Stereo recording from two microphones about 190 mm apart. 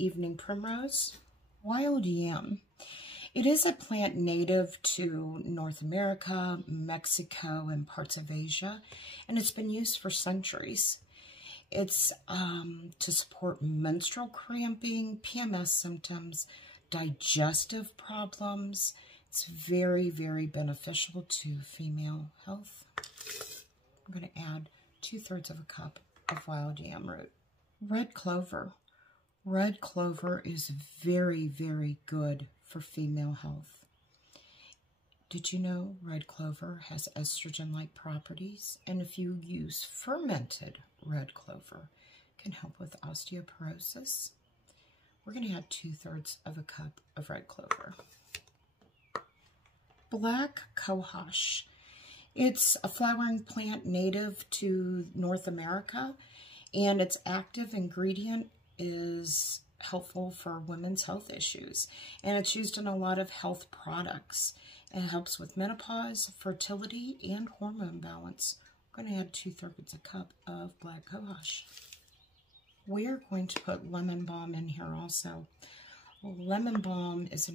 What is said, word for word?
evening primrose, wild yam. It is a plant native to North America, Mexico, and parts of Asia, and it's been used for centuries. It's um, to support menstrual cramping, P M S symptoms, digestive problems. It's very, very beneficial to female health. I'm going to add two-thirds of a cup of wild yam root. Red clover. Red clover is very, very good for female health. Did you know red clover has estrogen-like properties? And if you use fermented red clover, it can help with osteoporosis. We're going to add two-thirds of a cup of red clover. Black cohosh. It's a flowering plant native to North America, and its active ingredient is helpful for women's health issues, and it's used in a lot of health products. It helps with menopause, fertility, and hormone balance. I'm going to add two-thirds a cup of black cohosh. We're going to put lemon balm in here also. Lemon balm is an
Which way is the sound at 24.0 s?
30° left (ahead or behind).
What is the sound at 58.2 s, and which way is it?
Speech, 30° left (ahead or behind).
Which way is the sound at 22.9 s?
Centre (ahead or behind).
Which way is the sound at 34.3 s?
30° left (ahead or behind).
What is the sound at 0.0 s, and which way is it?
Speech, 30° left (ahead or behind).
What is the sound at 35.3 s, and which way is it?
Speech, 30° left (ahead or behind).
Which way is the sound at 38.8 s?
30° left (ahead or behind).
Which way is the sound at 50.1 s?
25° left (ahead or behind).